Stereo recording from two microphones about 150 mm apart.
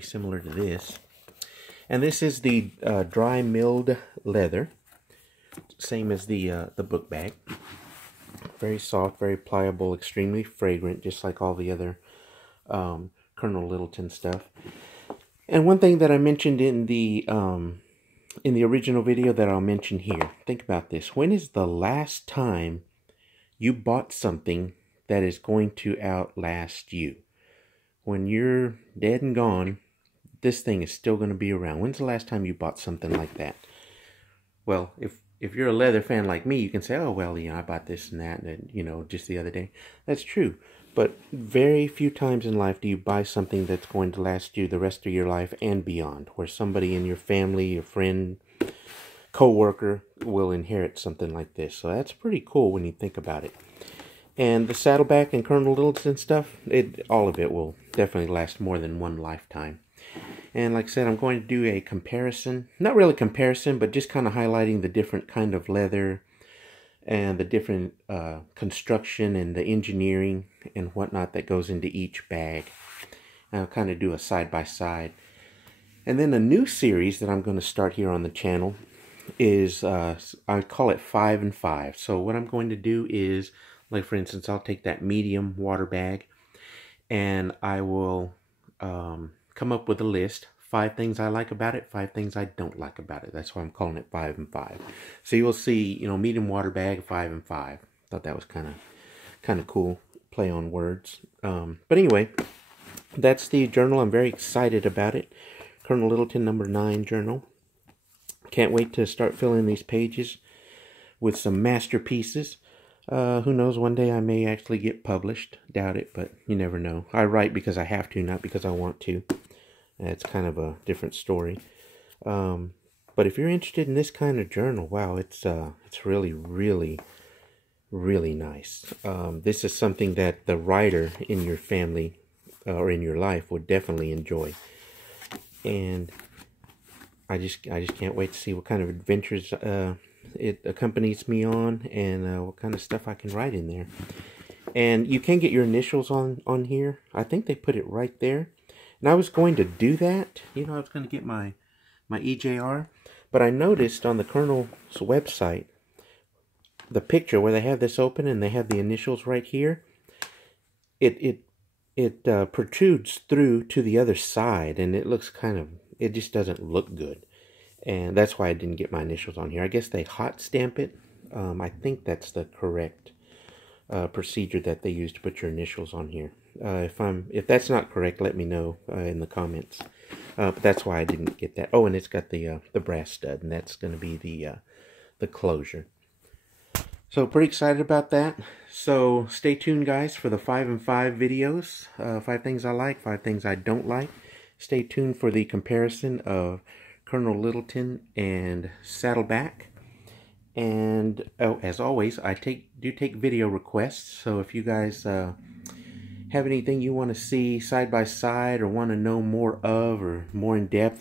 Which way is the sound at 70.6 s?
10° right (ahead or behind).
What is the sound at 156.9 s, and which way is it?
Speech, 10° right (ahead or behind).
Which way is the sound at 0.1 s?
10° right (ahead or behind).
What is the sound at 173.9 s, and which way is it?
Speech, 10° right (ahead or behind).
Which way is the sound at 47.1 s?
10° right (ahead or behind).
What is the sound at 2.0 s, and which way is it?
Speech, 10° right (ahead or behind).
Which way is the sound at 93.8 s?
10° right (ahead or behind).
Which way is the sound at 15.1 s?
10° left (ahead or behind).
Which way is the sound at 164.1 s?
15° right (ahead or behind).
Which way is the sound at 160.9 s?
15° right (ahead or behind).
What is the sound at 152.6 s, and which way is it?
Speech, 10° right (ahead or behind).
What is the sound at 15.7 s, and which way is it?
Speech, 10° right (ahead or behind).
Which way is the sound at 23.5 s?
10° right (ahead or behind).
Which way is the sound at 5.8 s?
10° right (ahead or behind).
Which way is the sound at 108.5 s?
10° right (ahead or behind).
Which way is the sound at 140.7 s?
10° right (ahead or behind).